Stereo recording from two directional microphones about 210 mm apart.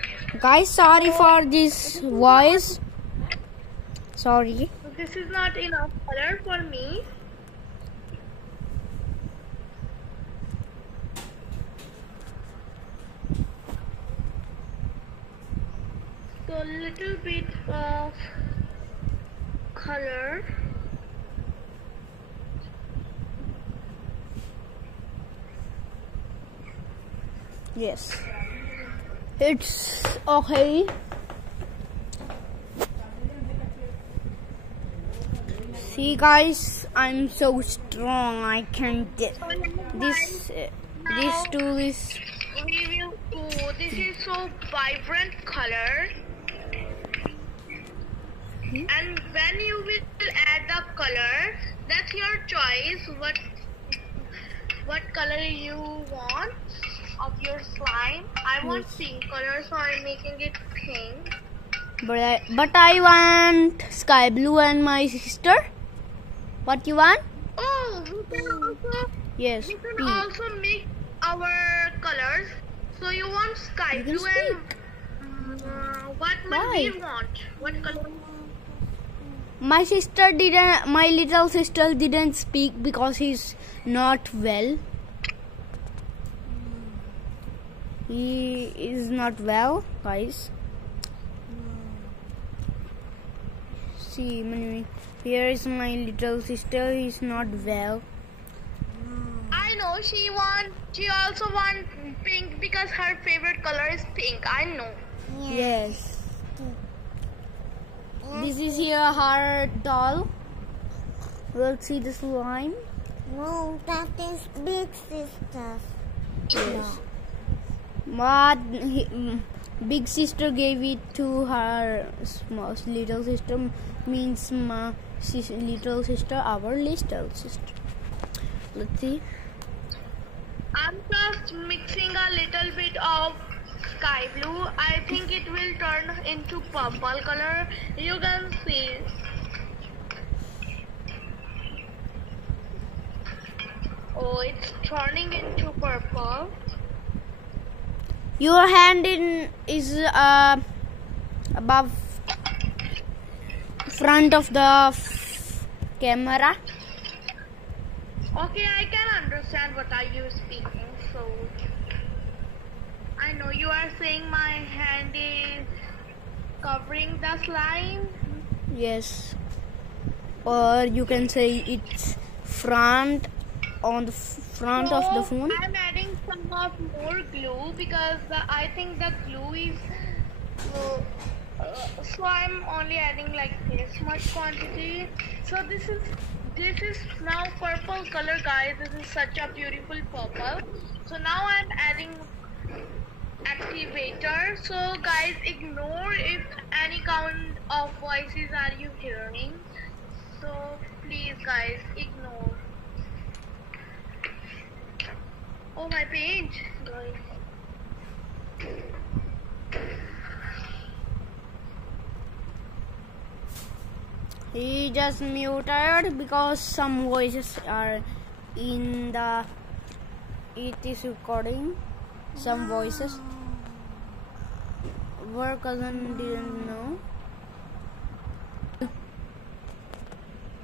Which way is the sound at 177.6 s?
30° right (ahead or behind).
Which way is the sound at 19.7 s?
5° right (ahead or behind).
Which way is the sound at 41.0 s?
Centre (ahead or behind).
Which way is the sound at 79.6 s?
10° left (ahead or behind).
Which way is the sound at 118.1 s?
10° left (ahead or behind).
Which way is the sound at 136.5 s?
5° right (ahead or behind).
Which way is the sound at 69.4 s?
5° left (ahead or behind).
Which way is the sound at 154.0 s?
10° left (ahead or behind).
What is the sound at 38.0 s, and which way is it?
Speech, 5° left (ahead or behind).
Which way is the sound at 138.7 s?
60° right (ahead or behind).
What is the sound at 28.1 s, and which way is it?
Train, 10° right (ahead or behind).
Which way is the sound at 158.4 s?
10° right (ahead or behind).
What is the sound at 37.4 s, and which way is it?
Speech, 15° left (ahead or behind).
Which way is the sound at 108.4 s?
20° left (ahead or behind).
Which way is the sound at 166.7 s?
10° right (ahead or behind).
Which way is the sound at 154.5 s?
Centre (ahead or behind).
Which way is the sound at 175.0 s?
5° right (ahead or behind).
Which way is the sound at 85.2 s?
Centre (ahead or behind).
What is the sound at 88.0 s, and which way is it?
A woman's voice, 10° left (ahead or behind).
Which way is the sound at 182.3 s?
15° right (ahead or behind).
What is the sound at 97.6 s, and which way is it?
Speech, 20° left (ahead or behind).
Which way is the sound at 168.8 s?
5° left (ahead or behind).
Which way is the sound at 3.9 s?
25° left (ahead or behind).